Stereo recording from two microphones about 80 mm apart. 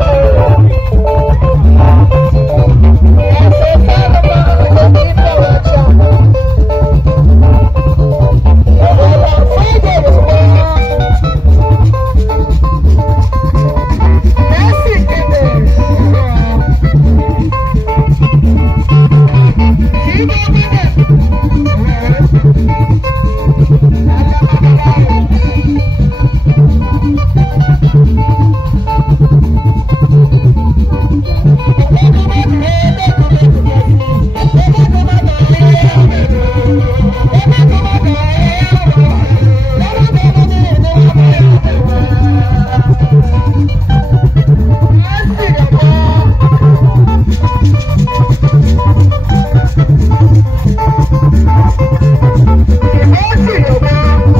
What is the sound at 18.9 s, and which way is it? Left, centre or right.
Music, right.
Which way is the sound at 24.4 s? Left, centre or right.
Right.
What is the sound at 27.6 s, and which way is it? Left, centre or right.
Music, right.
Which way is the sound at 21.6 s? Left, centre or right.
Right.